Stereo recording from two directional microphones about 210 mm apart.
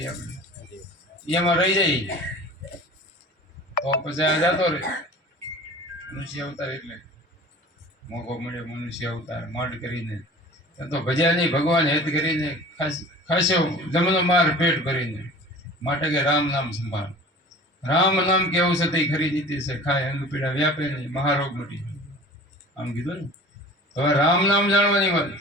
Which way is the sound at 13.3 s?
60° left (ahead or behind).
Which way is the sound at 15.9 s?
60° left (ahead or behind).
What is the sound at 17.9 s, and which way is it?
A man's voice, 60° left (ahead or behind).